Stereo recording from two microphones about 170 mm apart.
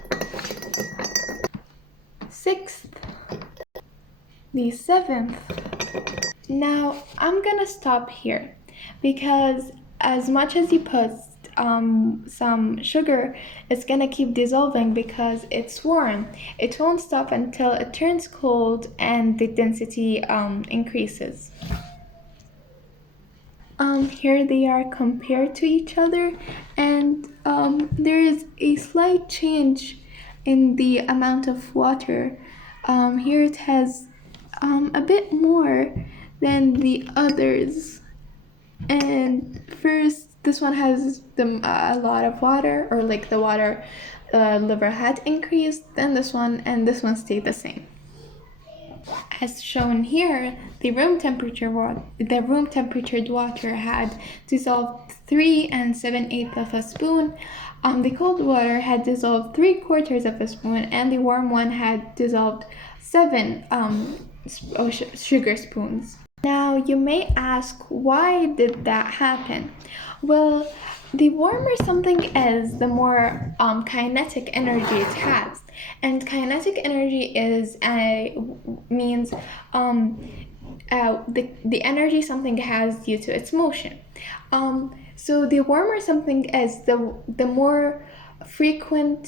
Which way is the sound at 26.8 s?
65° left (ahead or behind).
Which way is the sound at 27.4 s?
55° left (ahead or behind).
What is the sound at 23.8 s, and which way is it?
Speech, 50° left (ahead or behind).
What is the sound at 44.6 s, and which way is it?
A woman's voice, 45° left (ahead or behind).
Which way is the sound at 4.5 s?
55° left (ahead or behind).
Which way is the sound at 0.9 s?
10° right (ahead or behind).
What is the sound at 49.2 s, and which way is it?
A woman's voice, 45° left (ahead or behind).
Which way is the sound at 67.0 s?
45° left (ahead or behind).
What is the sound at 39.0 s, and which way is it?
Speech, 55° left (ahead or behind).